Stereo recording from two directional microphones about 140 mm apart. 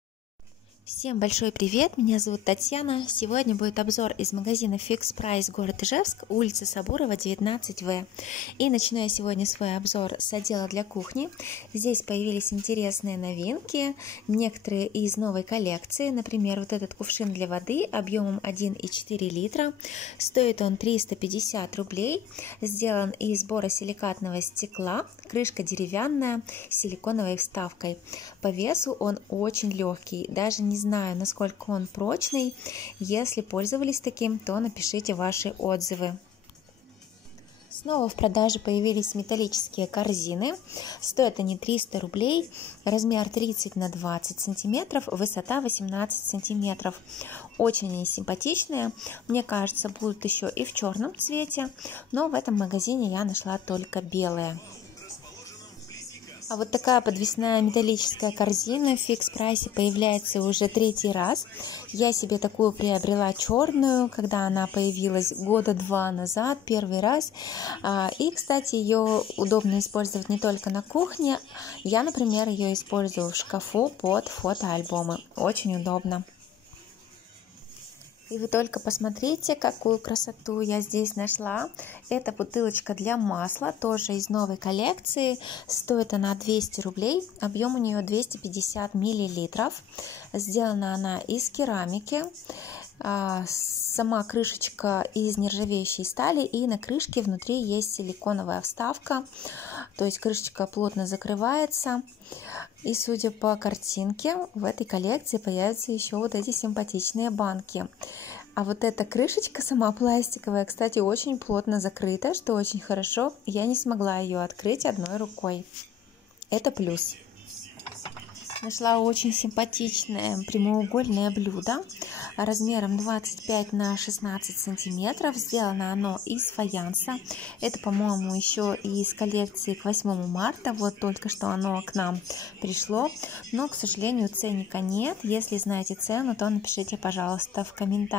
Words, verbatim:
Всем большой привет, меня зовут Татьяна. Сегодня будет обзор из магазина Fix Price, город Ижевск, улица Сабурова, девятнадцать вэ. И начну я сегодня свой обзор с отдела для кухни. Здесь появились интересные новинки, некоторые из новой коллекции. Например, вот этот кувшин для воды объемом один и четыре литра. Стоит он триста пятьдесят рублей. Сделан из боросиликатного стекла, крышка деревянная с силиконовой вставкой. По весу он очень легкий, даже не знаю, насколько он прочный. Если пользовались таким, то напишите ваши отзывы. Снова в продаже появились металлические корзины. Стоят они триста рублей. Размер тридцать на двадцать сантиметров, высота восемнадцать сантиметров. Очень они симпатичные. Мне кажется, будут еще и в черном цвете, но в этом магазине я нашла только белые. А вот такая подвесная металлическая корзина в Fix Price появляется уже третий раз. Я себе такую приобрела черную, когда она появилась года два назад, первый раз. И, кстати, ее удобно использовать не только на кухне. Я, например, ее использую в шкафу под фотоальбомы. Очень удобно. И вы только посмотрите, какую красоту я здесь нашла. Это бутылочка для масла, тоже из новой коллекции. Стоит она двести рублей, объем у нее двести пятьдесят миллилитров. Сделана она из керамики. Сама крышечка из нержавеющей стали, и на крышке внутри есть силиконовая вставка. То есть крышечка плотно закрывается. И судя по картинке, в этой коллекции появятся еще вот эти симпатичные банки. А вот эта крышечка сама пластиковая, кстати, очень плотно закрыта, что очень хорошо. Я не смогла ее открыть одной рукой. Это плюс. Нашла очень симпатичное прямоугольное блюдо размером двадцать пять на шестнадцать сантиметров. Сделано оно из фаянса. Это, по-моему, еще и из коллекции к восьмому марта. Вот только что оно к нам пришло. Но, к сожалению, ценника нет. Если знаете цену, то напишите, пожалуйста, в комментариях.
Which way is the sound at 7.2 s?
40° left (ahead or behind).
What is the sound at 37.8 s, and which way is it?
A woman's voice, 40° left (ahead or behind).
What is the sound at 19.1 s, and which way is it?
A woman's voice, 50° left (ahead or behind).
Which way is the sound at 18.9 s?
35° left (ahead or behind).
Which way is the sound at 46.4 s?
15° left (ahead or behind).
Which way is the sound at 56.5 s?
25° left (ahead or behind).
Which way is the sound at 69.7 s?
20° left (ahead or behind).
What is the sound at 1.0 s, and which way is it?
A woman's voice, 55° left (ahead or behind).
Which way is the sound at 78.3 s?
15° left (ahead or behind).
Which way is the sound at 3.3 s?
65° left (ahead or behind).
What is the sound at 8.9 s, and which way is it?
Speech, 35° left (ahead or behind).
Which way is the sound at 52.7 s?
25° left (ahead or behind).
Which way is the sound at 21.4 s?
25° left (ahead or behind).